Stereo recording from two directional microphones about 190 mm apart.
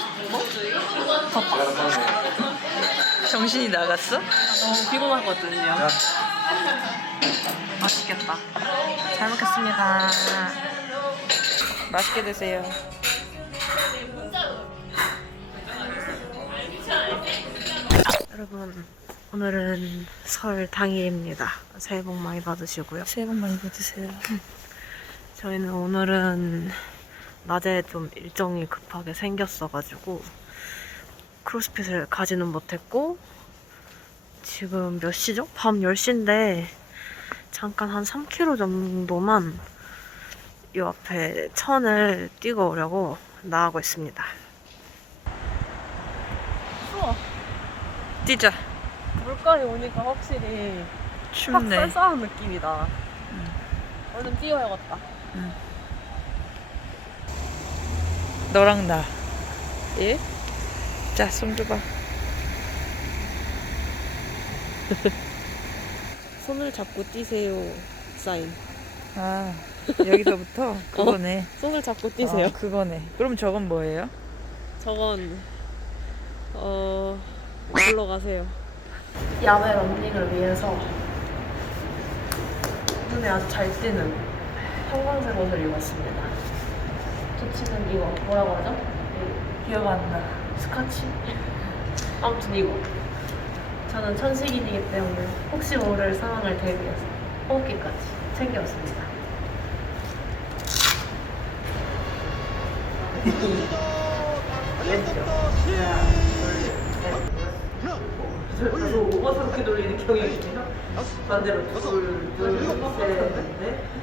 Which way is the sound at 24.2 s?
Centre (ahead or behind).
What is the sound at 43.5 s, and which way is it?
Speech, 5° right (ahead or behind).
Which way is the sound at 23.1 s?
20° right (ahead or behind).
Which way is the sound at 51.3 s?
15° right (ahead or behind).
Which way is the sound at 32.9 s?
10° left (ahead or behind).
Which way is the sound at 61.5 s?
60° left (ahead or behind).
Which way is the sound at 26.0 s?
5° left (ahead or behind).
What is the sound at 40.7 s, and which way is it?
Speech, 5° right (ahead or behind).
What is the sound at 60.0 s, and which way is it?
Speech, 25° left (ahead or behind).